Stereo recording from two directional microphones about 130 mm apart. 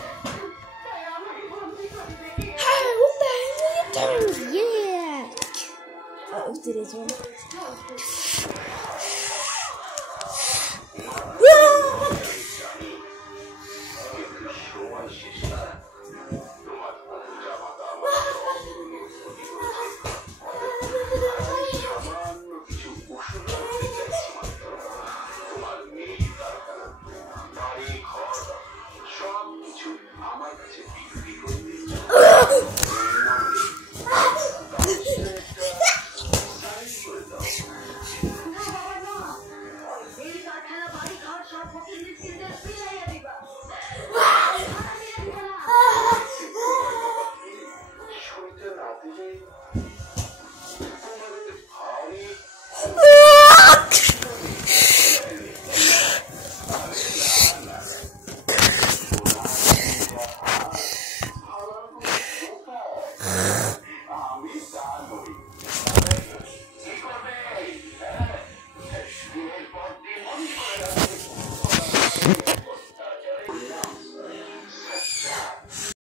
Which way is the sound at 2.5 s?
5° left (ahead or behind).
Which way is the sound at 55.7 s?
45° left (ahead or behind).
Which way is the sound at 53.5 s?
30° left (ahead or behind).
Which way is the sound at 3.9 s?
5° right (ahead or behind).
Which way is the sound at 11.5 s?
15° left (ahead or behind).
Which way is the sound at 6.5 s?
5° right (ahead or behind).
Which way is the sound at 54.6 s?
20° left (ahead or behind).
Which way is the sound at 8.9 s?
10° right (ahead or behind).